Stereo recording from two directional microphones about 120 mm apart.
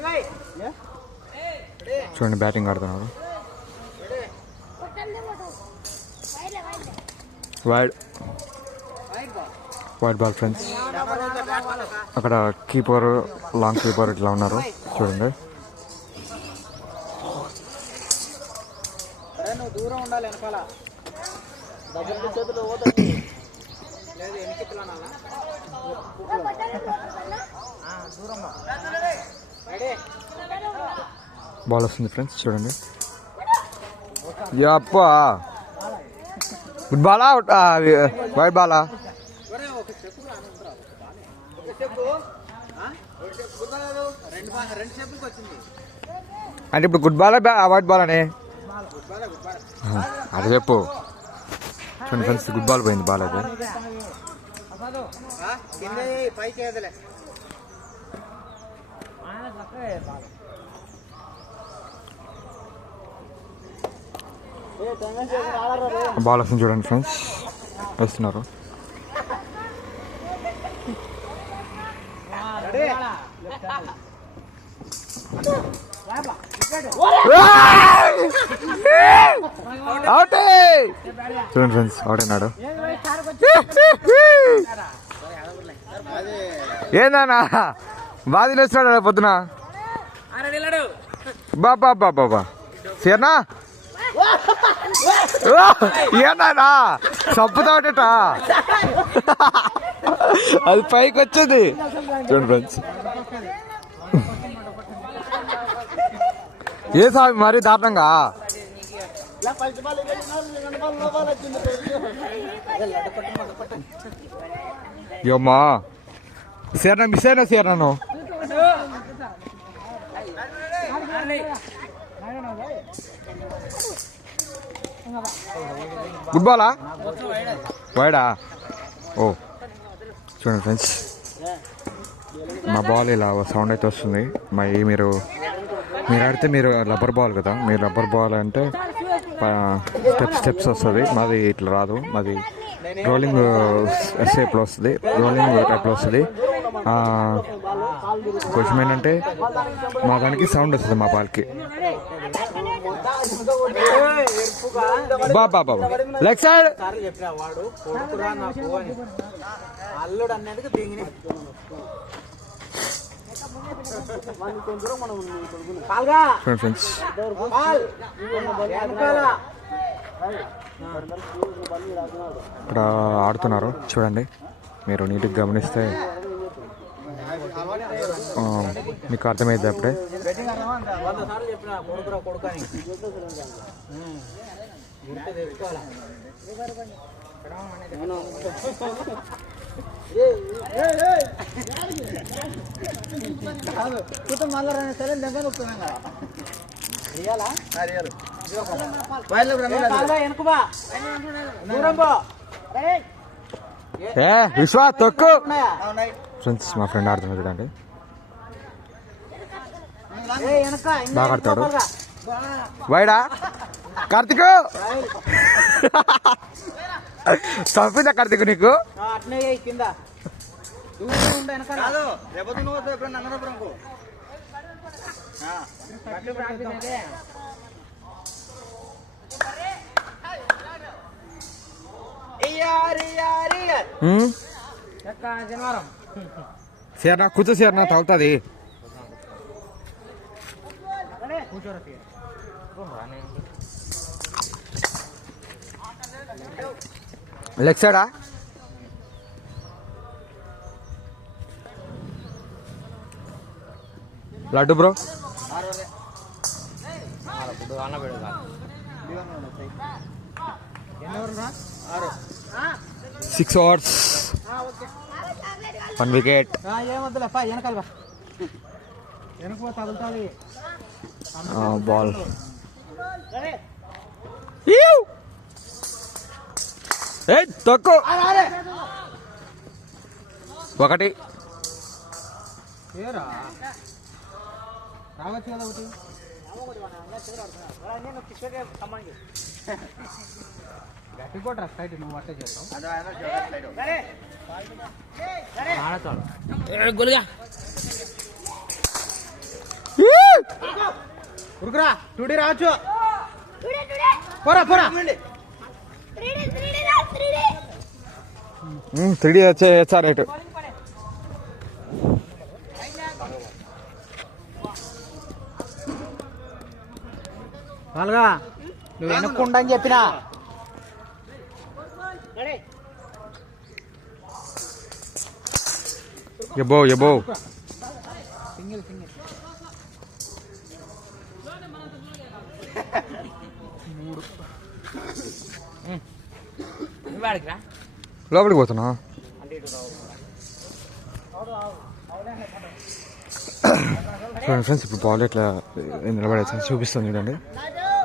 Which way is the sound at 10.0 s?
55° left (ahead or behind).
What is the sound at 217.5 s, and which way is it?
Speech, 10° left (ahead or behind).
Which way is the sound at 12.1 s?
35° left (ahead or behind).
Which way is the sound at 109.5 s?
55° left (ahead or behind).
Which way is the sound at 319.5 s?
30° right (ahead or behind).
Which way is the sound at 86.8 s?
15° left (ahead or behind).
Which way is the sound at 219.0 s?
20° left (ahead or behind).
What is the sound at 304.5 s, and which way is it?
A man's voice, 15° left (ahead or behind).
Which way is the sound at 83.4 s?
35° left (ahead or behind).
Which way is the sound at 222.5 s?
20° left (ahead or behind).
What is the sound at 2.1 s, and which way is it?
Speech, 45° left (ahead or behind).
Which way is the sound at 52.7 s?
45° left (ahead or behind).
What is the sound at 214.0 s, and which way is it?
Speech, 35° left (ahead or behind).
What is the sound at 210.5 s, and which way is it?
Speech, 10° left (ahead or behind).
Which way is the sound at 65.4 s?
15° right (ahead or behind).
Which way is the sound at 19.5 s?
5° right (ahead or behind).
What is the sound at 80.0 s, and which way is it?
Speech, 25° left (ahead or behind).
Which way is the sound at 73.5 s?
5° right (ahead or behind).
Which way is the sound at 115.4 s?
35° left (ahead or behind).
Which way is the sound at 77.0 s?
45° left (ahead or behind).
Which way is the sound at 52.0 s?
25° left (ahead or behind).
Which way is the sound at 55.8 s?
20° left (ahead or behind).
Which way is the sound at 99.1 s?
35° left (ahead or behind).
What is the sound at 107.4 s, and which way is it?
Speech, 40° left (ahead or behind).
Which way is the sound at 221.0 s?
25° left (ahead or behind).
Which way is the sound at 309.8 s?
45° right (ahead or behind).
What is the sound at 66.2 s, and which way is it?
Speech, 55° left (ahead or behind).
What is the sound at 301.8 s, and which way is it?
A man's voice, 10° left (ahead or behind).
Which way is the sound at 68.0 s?
40° left (ahead or behind).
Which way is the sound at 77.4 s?
25° left (ahead or behind).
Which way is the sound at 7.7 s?
55° left (ahead or behind).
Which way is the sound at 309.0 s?
25° right (ahead or behind).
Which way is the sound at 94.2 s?
40° left (ahead or behind).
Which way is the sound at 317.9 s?
15° left (ahead or behind).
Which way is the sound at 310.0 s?
65° right (ahead or behind).